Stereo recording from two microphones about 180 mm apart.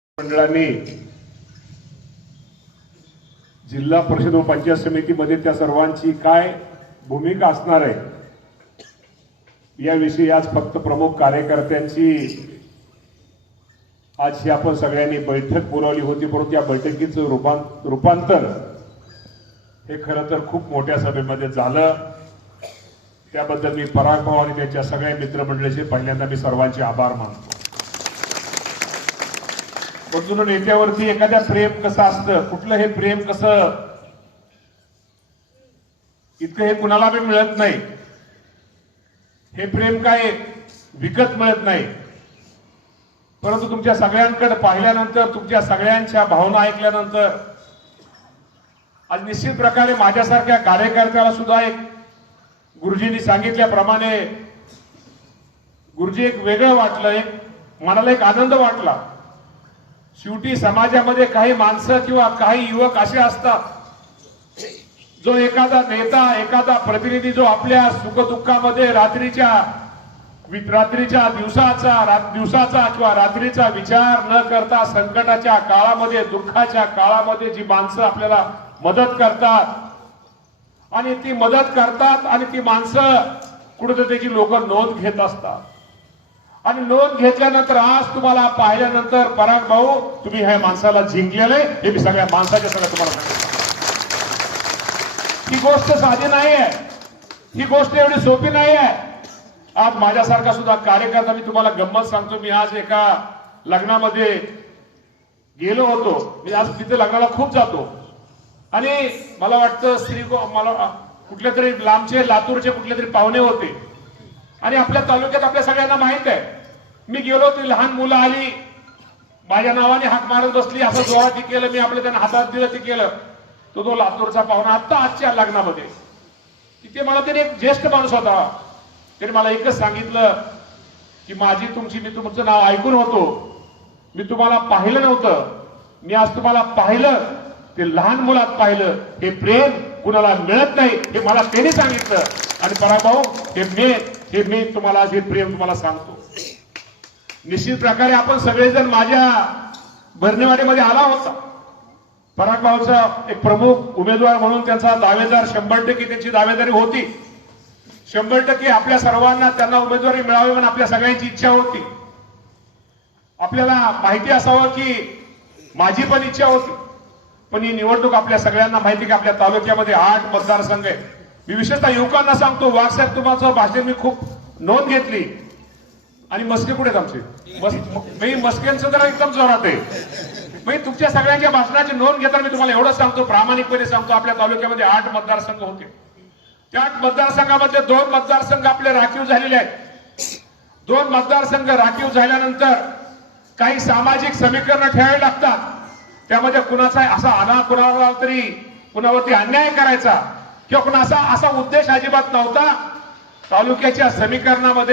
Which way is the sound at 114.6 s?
45° left (ahead or behind).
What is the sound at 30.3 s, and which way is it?
A man's voice, 45° left (ahead or behind).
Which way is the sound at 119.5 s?
45° left (ahead or behind).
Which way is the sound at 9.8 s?
40° left (ahead or behind).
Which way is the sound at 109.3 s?
45° left (ahead or behind).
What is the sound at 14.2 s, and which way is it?
A man's voice, 45° left (ahead or behind).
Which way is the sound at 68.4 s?
50° left (ahead or behind).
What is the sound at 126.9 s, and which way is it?
A man's voice, 40° left (ahead or behind).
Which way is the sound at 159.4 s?
45° left (ahead or behind).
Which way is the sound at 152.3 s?
45° left (ahead or behind).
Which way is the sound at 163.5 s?
45° left (ahead or behind).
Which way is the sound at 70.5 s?
45° left (ahead or behind).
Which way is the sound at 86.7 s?
45° left (ahead or behind).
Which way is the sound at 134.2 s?
45° left (ahead or behind).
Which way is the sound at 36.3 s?
50° left (ahead or behind).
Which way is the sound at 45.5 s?
45° left (ahead or behind).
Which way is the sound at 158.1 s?
50° left (ahead or behind).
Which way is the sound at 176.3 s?
45° left (ahead or behind).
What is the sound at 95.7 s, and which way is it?
A man's voice, 45° left (ahead or behind).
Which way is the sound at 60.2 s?
45° left (ahead or behind).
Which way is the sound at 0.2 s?
55° left (ahead or behind).